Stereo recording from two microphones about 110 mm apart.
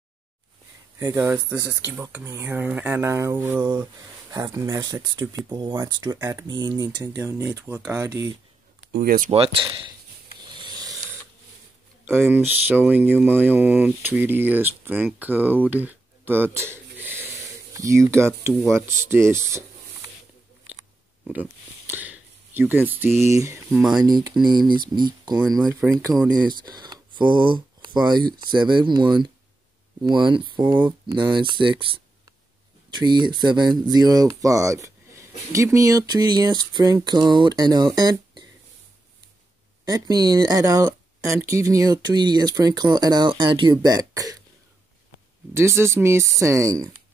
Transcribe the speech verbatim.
Hey guys, this is Kimokami here, and I will have message to people who wants to add me in Nintendo Network I D. Well, guess what? I'm showing you my own three D S bank code, but you got to watch this. Hold on. You can see my nickname is Miko and my friend code is four five seven one one four nine six three seven zero five. Give me your three D S friend code and I'll add add me in and I'll and give me your three D S friend code and I'll add you back. This is me saying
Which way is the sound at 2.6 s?
10° right (ahead or behind).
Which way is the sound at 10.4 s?
45° right (ahead or behind).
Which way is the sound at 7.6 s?
10° right (ahead or behind).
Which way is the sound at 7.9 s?
30° right (ahead or behind).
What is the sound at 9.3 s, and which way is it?
Speech, 40° right (ahead or behind).